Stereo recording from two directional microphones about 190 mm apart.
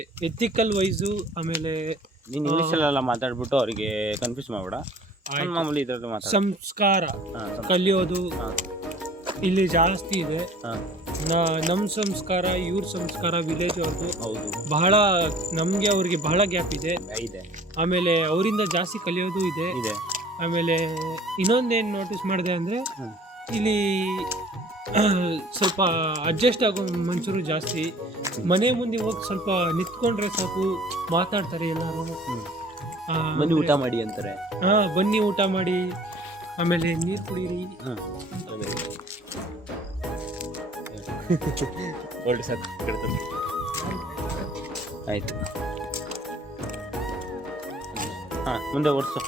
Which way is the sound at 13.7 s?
45° right (ahead or behind).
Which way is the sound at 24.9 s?
40° right (ahead or behind).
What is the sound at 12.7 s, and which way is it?
Speech, 30° right (ahead or behind).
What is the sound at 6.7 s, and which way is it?
Speech, 50° right (ahead or behind).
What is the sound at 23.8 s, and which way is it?
Speech, centre (ahead or behind).